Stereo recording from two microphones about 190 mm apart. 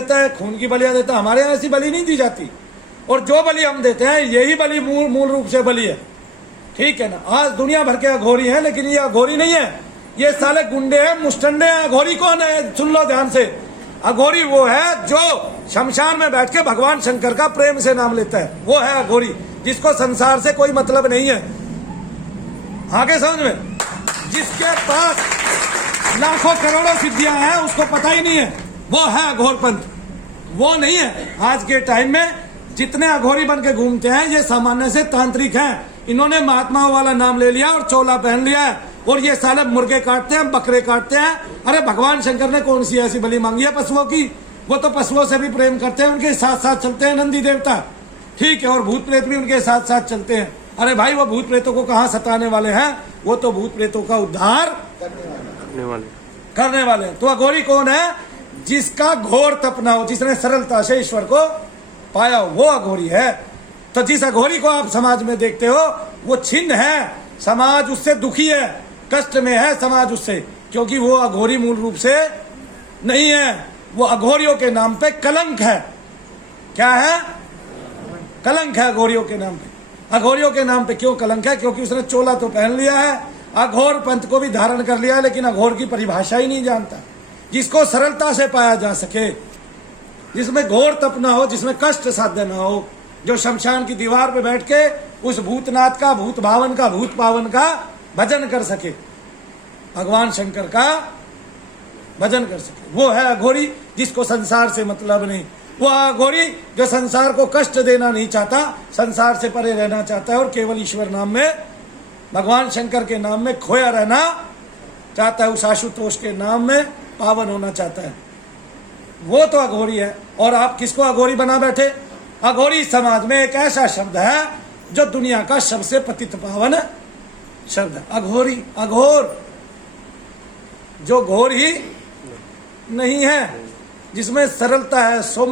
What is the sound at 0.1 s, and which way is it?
A man's voice, 25° left (ahead or behind).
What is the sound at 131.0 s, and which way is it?
Speech, 25° left (ahead or behind).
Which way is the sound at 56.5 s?
20° left (ahead or behind).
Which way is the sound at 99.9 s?
25° left (ahead or behind).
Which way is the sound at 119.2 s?
25° left (ahead or behind).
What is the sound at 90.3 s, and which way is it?
A man's voice, 25° left (ahead or behind).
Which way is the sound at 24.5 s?
20° left (ahead or behind).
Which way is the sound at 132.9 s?
20° left (ahead or behind).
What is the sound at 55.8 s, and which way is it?
Speech, 10° right (ahead or behind).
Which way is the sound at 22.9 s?
20° left (ahead or behind).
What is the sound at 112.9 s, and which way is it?
Speech, 25° left (ahead or behind).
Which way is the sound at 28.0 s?
25° left (ahead or behind).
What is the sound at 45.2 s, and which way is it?
A man's voice, 25° left (ahead or behind).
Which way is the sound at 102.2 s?
25° left (ahead or behind).